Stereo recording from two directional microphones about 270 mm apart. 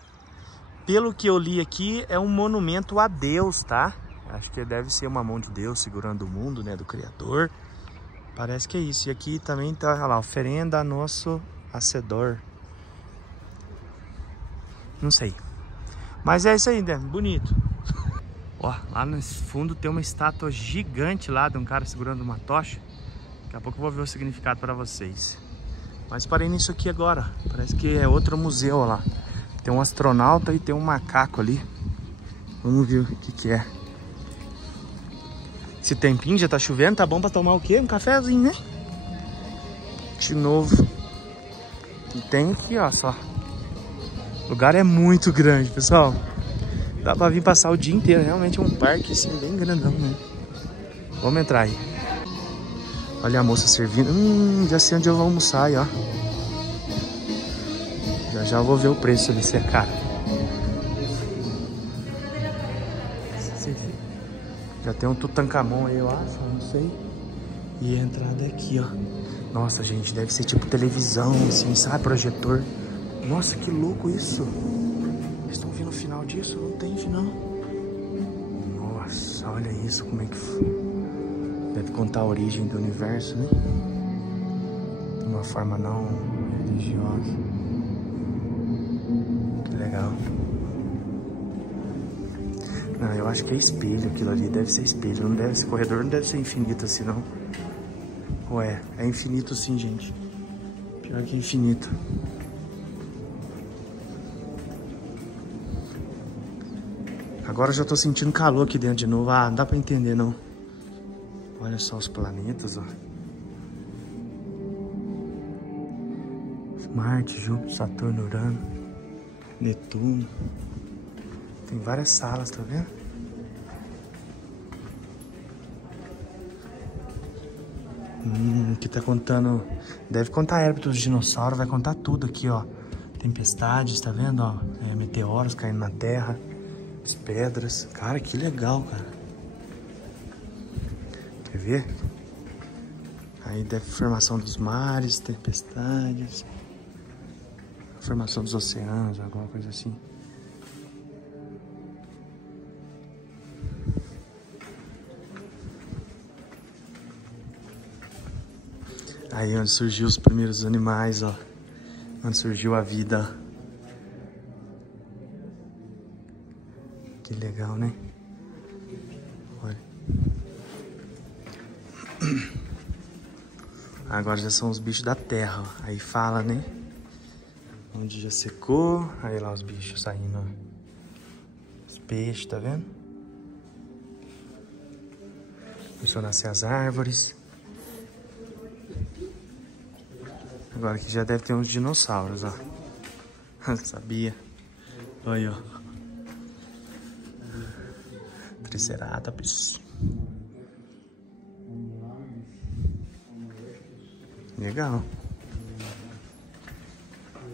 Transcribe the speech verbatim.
Pelo que eu li aqui, é um monumento a Deus, tá? Acho que deve ser uma mão de Deus segurando o mundo, né? Do Criador. Parece que é isso. E aqui também tá, olha lá, oferenda a nosso Hacedor. Não sei. Mas é isso aí, né? Bonito. Ó, lá no fundo tem uma estátua gigante lá de um cara segurando uma tocha. Daqui a pouco eu vou ver o significado para vocês. Mas parei nisso aqui agora. Parece que é outro museu, ó lá. Tem um astronauta e tem um macaco ali. Vamos ver o que que é. Esse tempinho já tá chovendo, tá bom pra tomar o quê? Um cafezinho, né? De novo. E tem aqui, ó, só. O lugar é muito grande, pessoal. Dá pra vir passar o dia inteiro. Realmente é um parque, assim, bem grandão, né? Vamos entrar aí. Olha a moça servindo. Hum, já sei onde eu vou almoçar aí, ó. Já já vou ver o preço ali, se é caro. Já tem um Tutankhamon aí, eu acho, não sei. E a entrada é aqui, ó. Nossa, gente, deve ser tipo televisão, assim, sabe? Projetor. Nossa, que louco isso. Vocês estão vendo o final disso? Não tem final. Nossa, olha isso, como é que foi. Deve contar a origem do universo, né? De uma forma não religiosa. Que legal. Não, eu acho que é espelho aquilo ali. Deve ser espelho. Não deve, esse corredor não deve ser infinito assim, não. Ué, é infinito sim, gente. Pior que infinito. Agora eu já tô sentindo calor aqui dentro de novo. Ah, não dá pra entender, não. Olha só os planetas, ó. Marte, Júpiter, Saturno, Urano, Netuno. Tem várias salas, tá vendo? Hum, aqui tá contando... Deve contar a época dos dinossauros, vai contar tudo aqui, ó. Tempestades, tá vendo, ó? É, meteoros caindo na Terra. As pedras. Cara, que legal, cara. Quer ver? Aí deve formação dos mares, tempestades. Formação dos oceanos, alguma coisa assim. Aí onde surgiu os primeiros animais, ó. Onde surgiu a vida. Que legal, né? Olha. Agora já são os bichos da terra, ó. Aí fala, né? Onde já secou. Aí lá os bichos saindo, ó. Os peixes, tá vendo? Começou a nascer as árvores. Agora aqui já deve ter uns dinossauros, ó. Sabia? Olha, ó. Triceratops. Legal.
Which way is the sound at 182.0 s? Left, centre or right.
Centre.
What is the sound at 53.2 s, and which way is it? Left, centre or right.
Speech, centre.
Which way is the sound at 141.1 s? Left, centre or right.
Centre.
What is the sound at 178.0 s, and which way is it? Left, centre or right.
Speech, left.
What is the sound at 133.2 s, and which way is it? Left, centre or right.
Speech, left.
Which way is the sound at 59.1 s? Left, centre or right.
Centre.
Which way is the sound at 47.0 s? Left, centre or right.
Centre.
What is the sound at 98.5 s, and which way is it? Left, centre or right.
Speech, centre.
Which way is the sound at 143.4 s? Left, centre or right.
Centre.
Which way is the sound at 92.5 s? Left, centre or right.
Centre.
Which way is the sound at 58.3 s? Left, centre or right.
Centre.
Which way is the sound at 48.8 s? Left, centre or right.
Centre.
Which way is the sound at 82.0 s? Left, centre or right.
Centre.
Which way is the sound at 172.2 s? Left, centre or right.
Centre.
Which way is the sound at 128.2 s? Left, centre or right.
Left.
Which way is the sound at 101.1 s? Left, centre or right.
Left.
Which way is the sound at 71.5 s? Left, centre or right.
Left.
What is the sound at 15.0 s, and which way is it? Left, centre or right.
Speech, centre.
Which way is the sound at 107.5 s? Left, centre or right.
Centre.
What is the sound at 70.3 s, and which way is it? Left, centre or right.
Speech, centre.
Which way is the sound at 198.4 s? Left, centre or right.
Centre.